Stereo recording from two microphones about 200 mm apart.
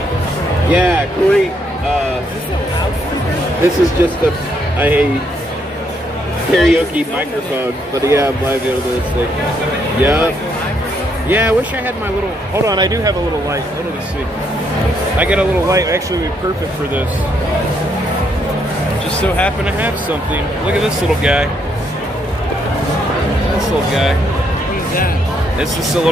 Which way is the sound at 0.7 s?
10° right (ahead or behind).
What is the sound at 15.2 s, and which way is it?
Speech, 5° right (ahead or behind).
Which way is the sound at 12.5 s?
20° right (ahead or behind).